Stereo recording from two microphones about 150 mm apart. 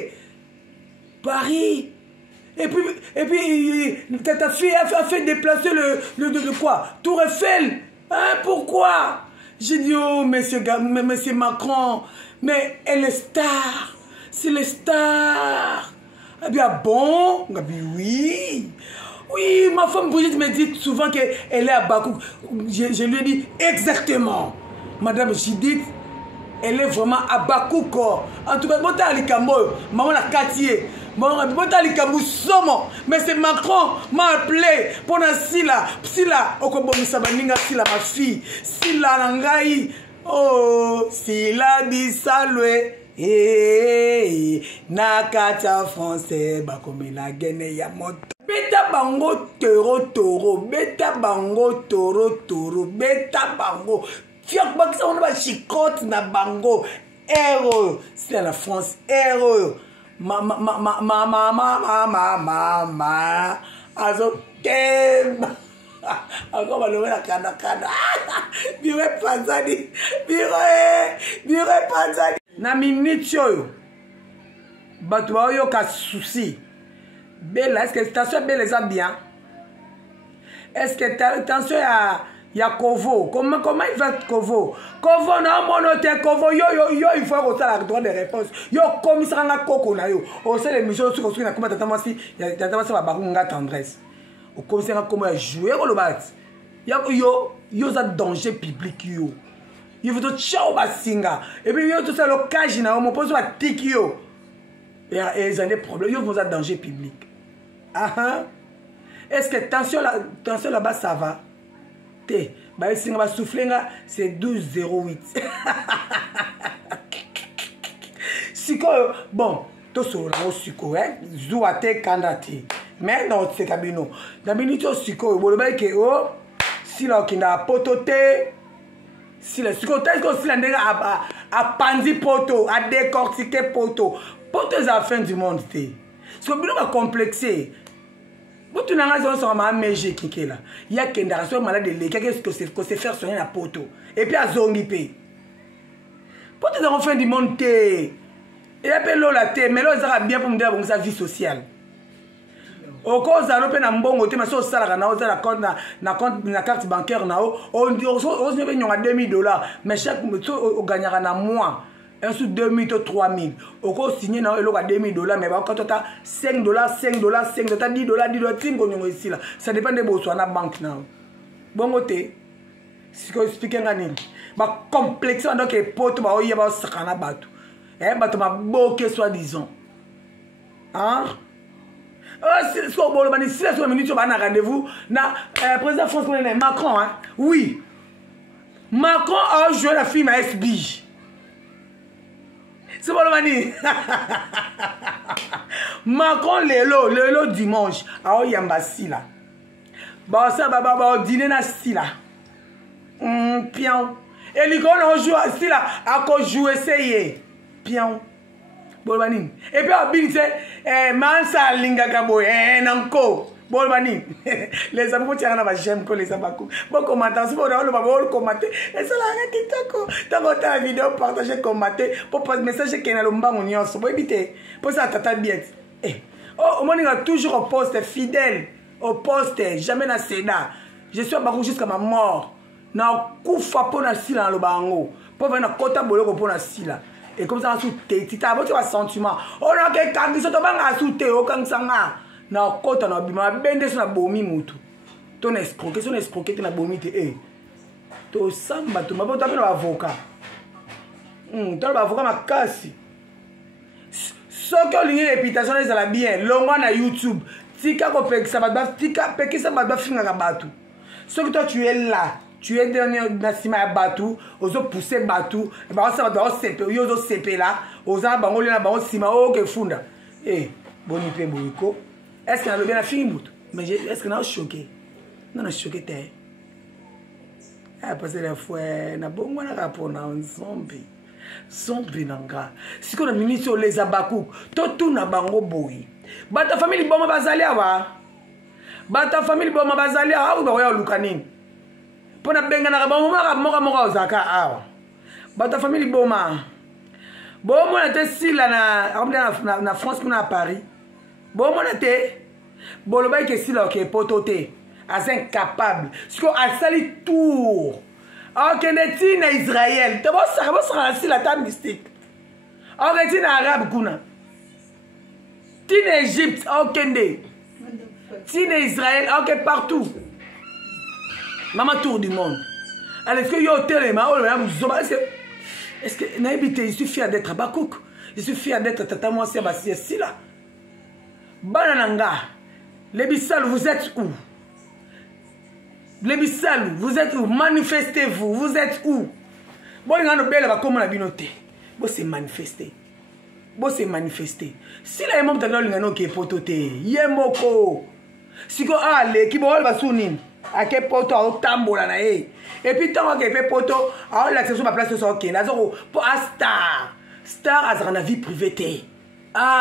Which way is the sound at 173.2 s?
5° right (ahead or behind).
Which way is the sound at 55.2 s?
40° right (ahead or behind).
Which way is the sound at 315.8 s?
5° right (ahead or behind).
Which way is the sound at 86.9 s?
15° right (ahead or behind).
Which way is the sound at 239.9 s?
10° right (ahead or behind).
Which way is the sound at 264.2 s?
10° right (ahead or behind).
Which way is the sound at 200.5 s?
Centre (ahead or behind).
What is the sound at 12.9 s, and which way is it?
A man's voice, 45° right (ahead or behind).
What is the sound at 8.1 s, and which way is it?
A man's voice, centre (ahead or behind).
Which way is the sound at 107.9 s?
Centre (ahead or behind).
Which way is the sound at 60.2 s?
5° right (ahead or behind).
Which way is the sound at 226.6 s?
5° right (ahead or behind).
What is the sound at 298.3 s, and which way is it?
A woman's voice, 10° right (ahead or behind).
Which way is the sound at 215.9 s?
5° right (ahead or behind).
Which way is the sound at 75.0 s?
Centre (ahead or behind).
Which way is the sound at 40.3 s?
40° right (ahead or behind).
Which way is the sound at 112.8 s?
10° right (ahead or behind).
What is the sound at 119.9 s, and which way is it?
Speech, centre (ahead or behind).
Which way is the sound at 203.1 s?
5° right (ahead or behind).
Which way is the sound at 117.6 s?
Centre (ahead or behind).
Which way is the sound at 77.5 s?
5° right (ahead or behind).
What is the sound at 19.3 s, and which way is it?
A man's voice, 35° right (ahead or behind).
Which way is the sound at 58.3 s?
35° right (ahead or behind).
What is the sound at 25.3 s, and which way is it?
A man's voice, 45° right (ahead or behind).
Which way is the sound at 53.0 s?
40° right (ahead or behind).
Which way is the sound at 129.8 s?
5° right (ahead or behind).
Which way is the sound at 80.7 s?
5° right (ahead or behind).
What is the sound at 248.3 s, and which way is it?
Speech, 10° right (ahead or behind).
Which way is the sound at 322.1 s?
5° right (ahead or behind).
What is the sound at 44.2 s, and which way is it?
Speech, 40° right (ahead or behind).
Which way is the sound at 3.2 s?
45° right (ahead or behind).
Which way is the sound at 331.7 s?
10° right (ahead or behind).